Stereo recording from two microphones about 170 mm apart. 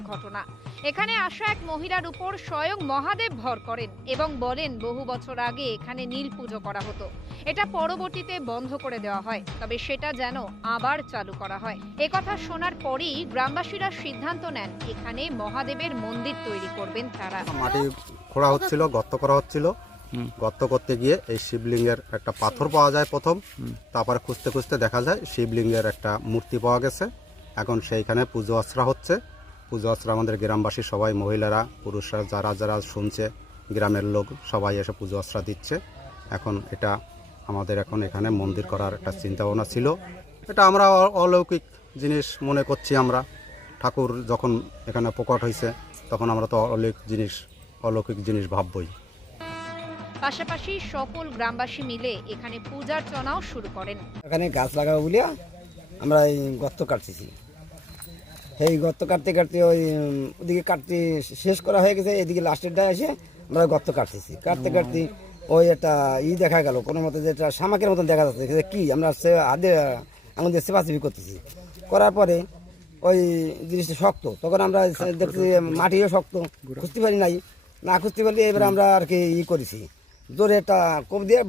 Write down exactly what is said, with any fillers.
ঘটনা। এখানে আসা এক মহিলার উপর স্বয়ং মহাদেব ভর করেন এবং বলেন বহু বছর আগে এখানে নীল পুজো করা হতো, এটা পরবর্তীতে বন্ধ করে দেওয়া হয়, তবে সেটা যেন আবার চালু করা হয়। একথা শোনার পরেই গ্রামবাসীরা সিদ্ধান্ত নেন এখানে মহাদেবের মন্দির তৈরি করবেন তারা। মাটি খোঁড়া হচ্ছিল, গর্ত করা হচ্ছিল, গর্ত করতে গিয়ে এই শিবলিঙ্গের একটা পাথর পাওয়া যায় প্রথম, তারপরে খুঁজতে খুঁজতে দেখা যায় শিবলিঙ্গের একটা মূর্তি পাওয়া গেছে। এখন সেইখানে পুজো আশ্রা হচ্ছে। পুজো আশ্রা আমাদের গ্রামবাসী সবাই, মহিলারা, পুরুষরা, যারা যারা শুনছে, গ্রামের লোক সবাই এসে পুজো আশ্রা দিচ্ছে। এখন এটা আমাদের এখন এখানে মন্দির করার একটা চিন্তা ভাবনা ছিল। এটা আমরা অলৌকিক জিনিস মনে করছি। আমরা ঠাকুর যখন এখানে প্রকট হয়েছে তখন আমরা তো অলৌকিক জিনিস অলৌকিক জিনিস ভাববই। পাশাপাশি সকল গ্রামবাসী মিলে এখানে পূজার্চনাও শুরু করেন। এখানে গাছ লাগাবো বলিয়া আমরা এই গর্ত কাটতেছি। এই গর্ত কাটতে কাটতে ওই ওদিকে কাটতে শেষ করা হয়ে গেছে, এদিকে লাস্টেরটা এসে আমরা গর্ত কাটতেছি। কাটতে কাটতে ওই একটা ই দেখা গেল, কোনো মতো যেটা শামাকের মতন দেখা যাচ্ছে, কি আমরা হাতে আঙুল দিয়ে সেপাসিপি করতেছি। করার পরে ওই জিনিসটা শক্ত, তখন আমরা দেখছি মাটিও শক্ত, খুঁজতে পারি নাই। না খুঁজতে পারলে এবার আমরা আর কি ই করেছি, জোরে একটা কোপ দিয়ে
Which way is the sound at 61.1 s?
40° left (ahead or behind).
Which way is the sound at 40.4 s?
15° left (ahead or behind).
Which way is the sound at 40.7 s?
15° left (ahead or behind).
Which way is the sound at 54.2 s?
40° left (ahead or behind).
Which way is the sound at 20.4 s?
20° left (ahead or behind).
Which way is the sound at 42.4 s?
10° left (ahead or behind).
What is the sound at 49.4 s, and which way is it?
Music, centre (ahead or behind).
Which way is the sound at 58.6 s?
40° left (ahead or behind).